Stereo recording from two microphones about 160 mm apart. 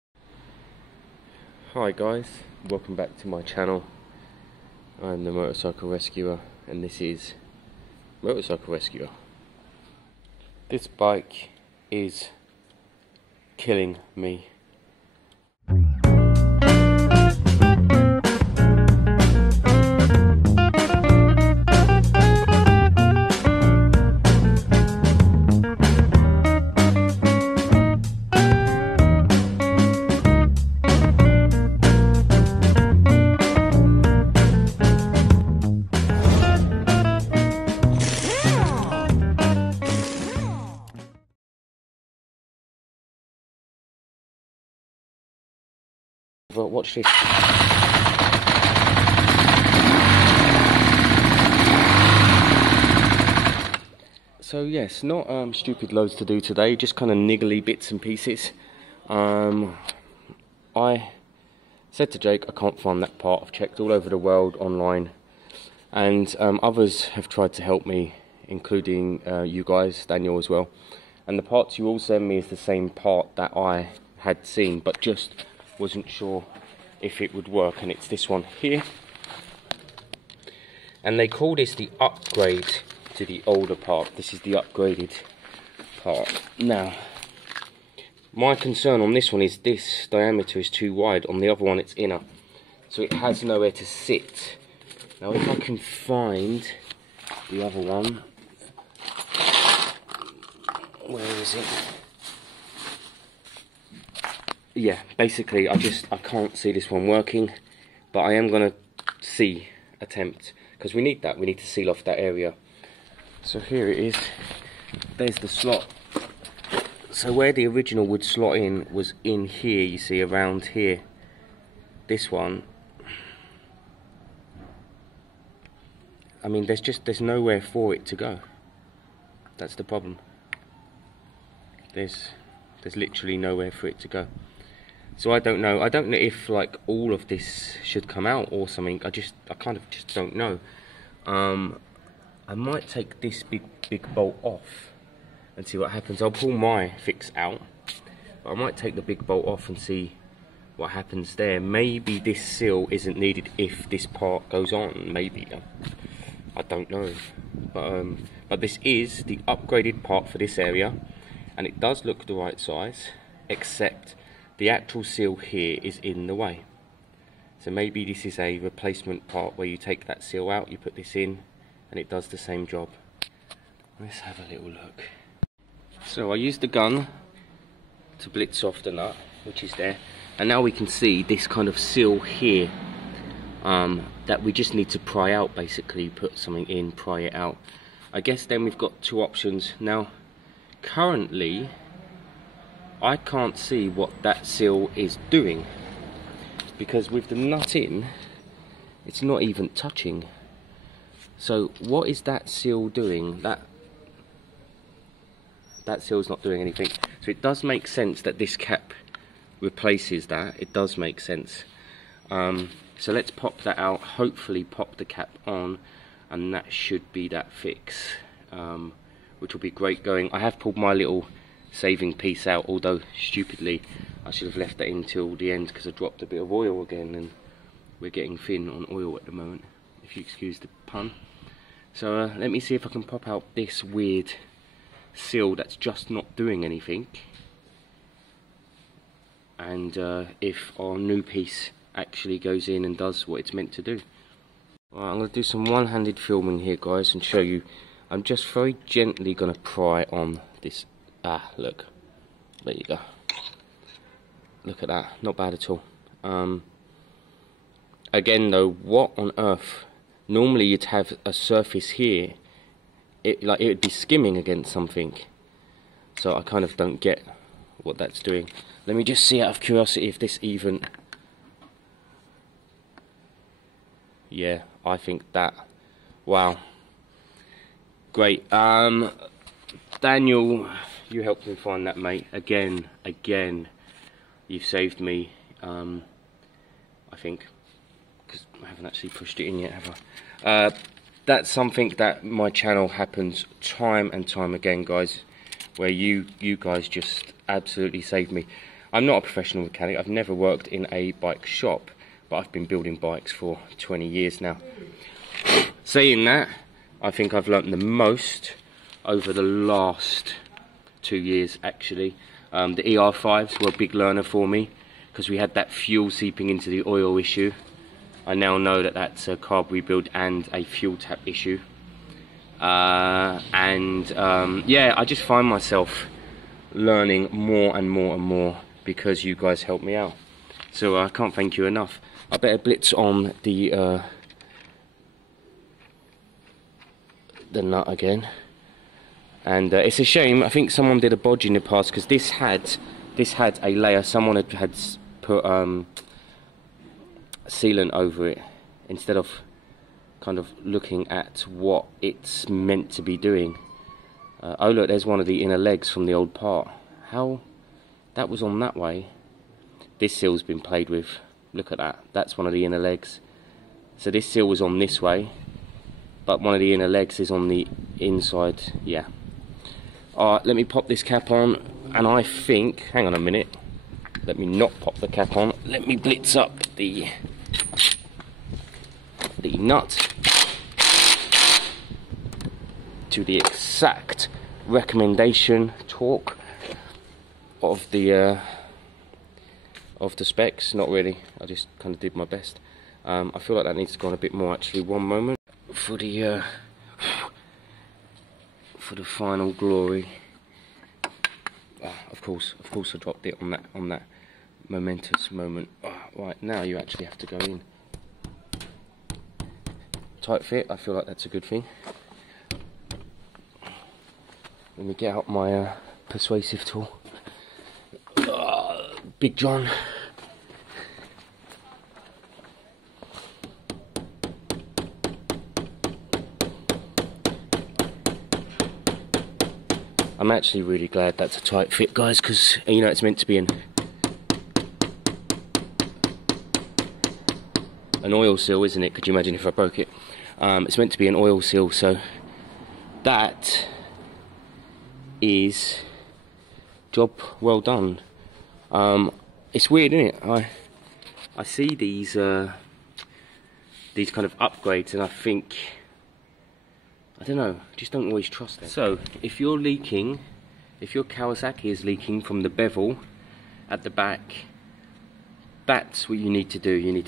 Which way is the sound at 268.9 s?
25° right (ahead or behind).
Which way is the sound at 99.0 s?
40° right (ahead or behind).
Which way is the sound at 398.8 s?
10° left (ahead or behind).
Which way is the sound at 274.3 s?
40° right (ahead or behind).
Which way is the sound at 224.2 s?
10° left (ahead or behind).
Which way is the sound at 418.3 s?
25° right (ahead or behind).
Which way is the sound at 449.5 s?
50° right (ahead or behind).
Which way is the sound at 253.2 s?
5° left (ahead or behind).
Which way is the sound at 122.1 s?
15° left (ahead or behind).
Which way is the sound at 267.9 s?
50° right (ahead or behind).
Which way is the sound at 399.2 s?
5° right (ahead or behind).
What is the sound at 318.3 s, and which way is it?
Speech, 5° right (ahead or behind).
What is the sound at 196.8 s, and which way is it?
Speech, 40° right (ahead or behind).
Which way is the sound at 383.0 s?
20° right (ahead or behind).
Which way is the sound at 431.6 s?
80° right.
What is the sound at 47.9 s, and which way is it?
Machine gun, 25° left (ahead or behind).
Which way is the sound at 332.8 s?
50° right (ahead or behind).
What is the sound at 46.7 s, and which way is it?
Speech, 25° left (ahead or behind).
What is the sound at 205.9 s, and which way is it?
Speech, 20° right (ahead or behind).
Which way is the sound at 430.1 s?
25° right (ahead or behind).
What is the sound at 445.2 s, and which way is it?
A man's voice, 25° right (ahead or behind).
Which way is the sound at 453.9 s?
10° left (ahead or behind).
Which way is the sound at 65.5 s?
25° right (ahead or behind).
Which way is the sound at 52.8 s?
15° left (ahead or behind).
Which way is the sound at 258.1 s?
30° right (ahead or behind).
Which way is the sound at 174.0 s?
Centre (ahead or behind).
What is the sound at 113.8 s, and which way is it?
Speech, 5° left (ahead or behind).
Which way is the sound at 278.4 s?
35° right (ahead or behind).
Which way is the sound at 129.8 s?
25° left (ahead or behind).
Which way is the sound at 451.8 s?
20° left (ahead or behind).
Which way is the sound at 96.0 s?
10° right (ahead or behind).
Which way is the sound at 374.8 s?
15° right (ahead or behind).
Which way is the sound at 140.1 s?
20° left (ahead or behind).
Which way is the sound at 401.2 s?
15° left (ahead or behind).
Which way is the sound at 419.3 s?
20° right (ahead or behind).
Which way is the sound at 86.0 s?
10° right (ahead or behind).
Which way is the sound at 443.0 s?
30° right (ahead or behind).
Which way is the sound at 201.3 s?
20° right (ahead or behind).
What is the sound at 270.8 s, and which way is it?
Computer keyboard, 20° right (ahead or behind).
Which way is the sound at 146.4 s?
5° right (ahead or behind).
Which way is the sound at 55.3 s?
10° left (ahead or behind).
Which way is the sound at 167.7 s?
10° left (ahead or behind).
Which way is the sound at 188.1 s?
25° right (ahead or behind).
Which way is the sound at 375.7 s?
45° right (ahead or behind).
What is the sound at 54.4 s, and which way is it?
Speech, 5° right (ahead or behind).